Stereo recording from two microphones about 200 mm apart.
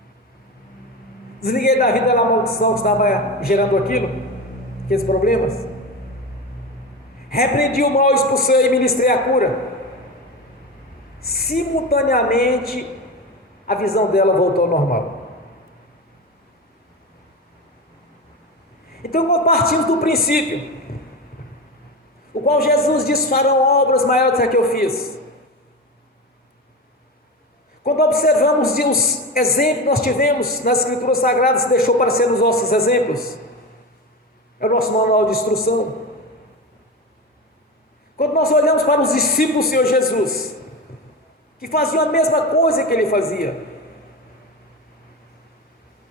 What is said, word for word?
Desliguei da vida a maldição que estava gerando aquilo, aqueles problemas. Repreendi o mal, expulsei e ministrei a cura. Simultaneamente, a visão dela voltou ao normal. Então, partimos do princípio, o qual Jesus diz: farão obras maiores do que eu fiz. Quando observamos os exemplos que nós tivemos nas Escrituras Sagradas, deixou para ser os nossos exemplos, é o nosso manual de instrução. Quando nós olhamos para os discípulos do Senhor Jesus, que faziam a mesma coisa que ele fazia,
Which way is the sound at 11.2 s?
50° left (ahead or behind).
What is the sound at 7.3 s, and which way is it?
A man's voice, 50° left (ahead or behind).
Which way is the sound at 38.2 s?
50° left (ahead or behind).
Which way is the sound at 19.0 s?
50° left (ahead or behind).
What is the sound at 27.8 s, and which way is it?
A man's voice, 50° left (ahead or behind).